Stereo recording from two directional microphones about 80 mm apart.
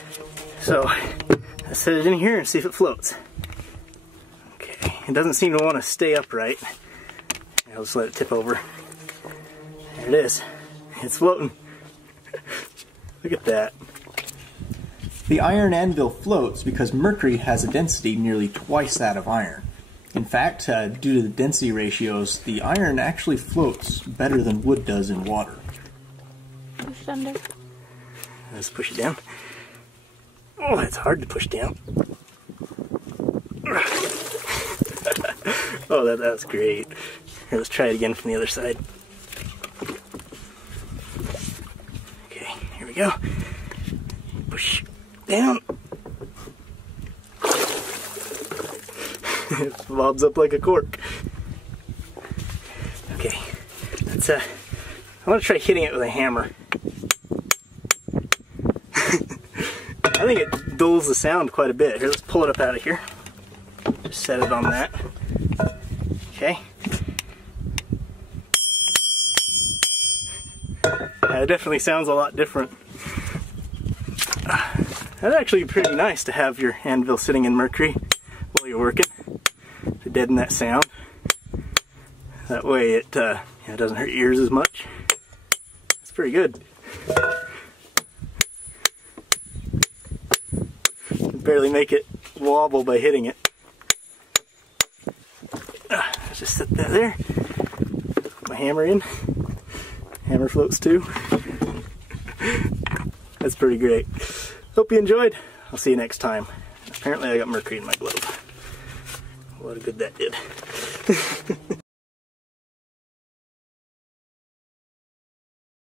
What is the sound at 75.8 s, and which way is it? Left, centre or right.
Cutlery, centre.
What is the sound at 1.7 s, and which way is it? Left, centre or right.
Speech, left.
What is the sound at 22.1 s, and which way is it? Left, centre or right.
Speech, right.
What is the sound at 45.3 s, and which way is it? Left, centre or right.
Speech, right.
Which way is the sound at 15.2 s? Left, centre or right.
Centre.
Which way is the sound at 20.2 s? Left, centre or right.
Centre.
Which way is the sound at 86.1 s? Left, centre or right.
Centre.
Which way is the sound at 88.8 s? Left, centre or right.
Centre.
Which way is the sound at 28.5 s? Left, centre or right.
Centre.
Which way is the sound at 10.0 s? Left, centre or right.
Left.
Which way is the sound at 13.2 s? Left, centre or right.
Centre.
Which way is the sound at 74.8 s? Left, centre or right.
Centre.